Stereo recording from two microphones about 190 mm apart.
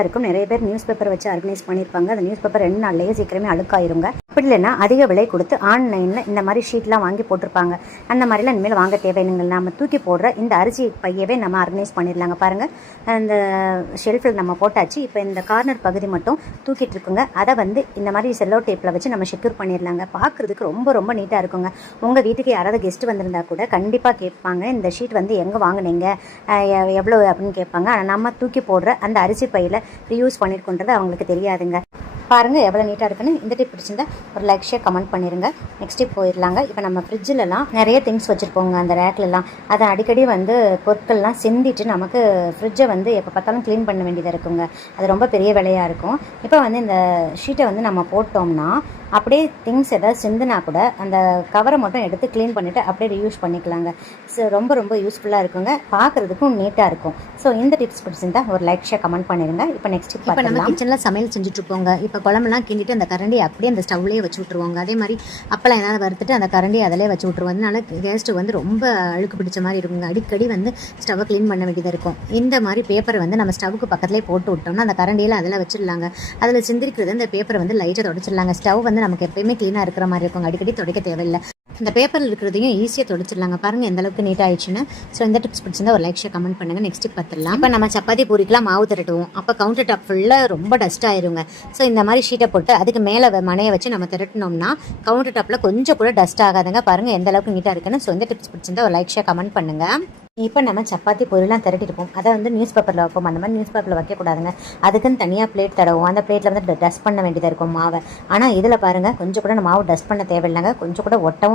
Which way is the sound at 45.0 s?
15° left (ahead or behind).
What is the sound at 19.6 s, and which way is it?
A woman's voice, 5° left (ahead or behind).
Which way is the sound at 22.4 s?
10° left (ahead or behind).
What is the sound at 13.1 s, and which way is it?
A woman's voice, 10° left (ahead or behind).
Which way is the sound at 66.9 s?
20° left (ahead or behind).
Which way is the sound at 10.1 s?
5° left (ahead or behind).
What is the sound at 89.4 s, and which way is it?
A woman's voice, 20° left (ahead or behind).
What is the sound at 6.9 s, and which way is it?
Speech, 10° left (ahead or behind).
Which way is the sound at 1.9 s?
10° left (ahead or behind).